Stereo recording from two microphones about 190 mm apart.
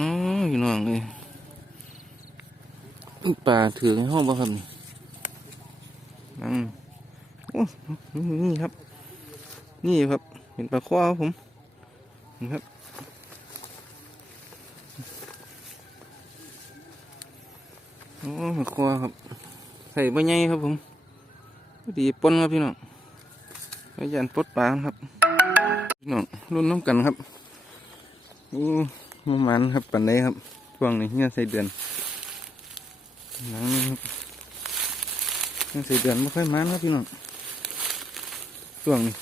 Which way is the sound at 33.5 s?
Centre (ahead or behind).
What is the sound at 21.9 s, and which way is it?
Speech, centre (ahead or behind).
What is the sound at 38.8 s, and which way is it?
Speech, 5° right (ahead or behind).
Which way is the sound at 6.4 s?
Centre (ahead or behind).